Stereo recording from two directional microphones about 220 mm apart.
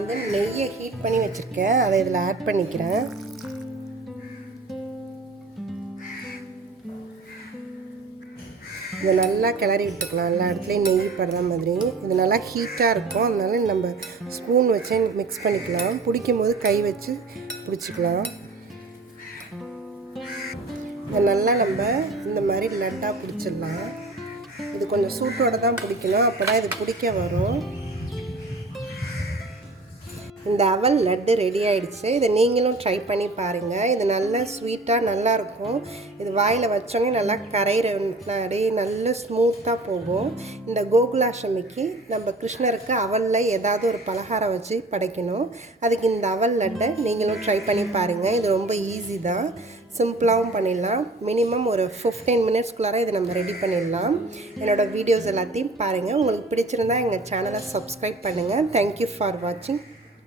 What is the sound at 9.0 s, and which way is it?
Wind chime, 45° right (ahead or behind).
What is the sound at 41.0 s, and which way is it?
A woman's voice, 30° right (ahead or behind).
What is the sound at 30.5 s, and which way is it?
A woman's voice, 30° right (ahead or behind).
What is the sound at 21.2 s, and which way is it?
Speech, 45° right (ahead or behind).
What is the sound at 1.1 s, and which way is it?
Speech, 15° right (ahead or behind).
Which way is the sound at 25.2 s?
45° right (ahead or behind).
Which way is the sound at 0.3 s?
30° right (ahead or behind).